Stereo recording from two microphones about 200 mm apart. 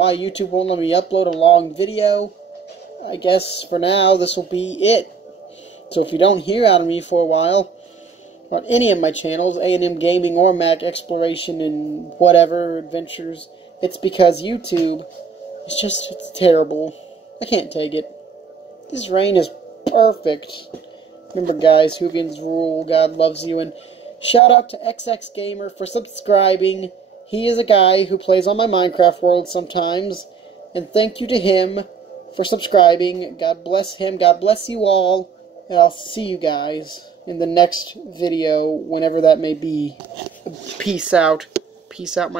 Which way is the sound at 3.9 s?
60° left (ahead or behind).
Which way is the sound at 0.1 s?
65° left (ahead or behind).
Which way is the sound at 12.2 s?
65° left (ahead or behind).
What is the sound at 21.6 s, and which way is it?
Speech, 25° left (ahead or behind).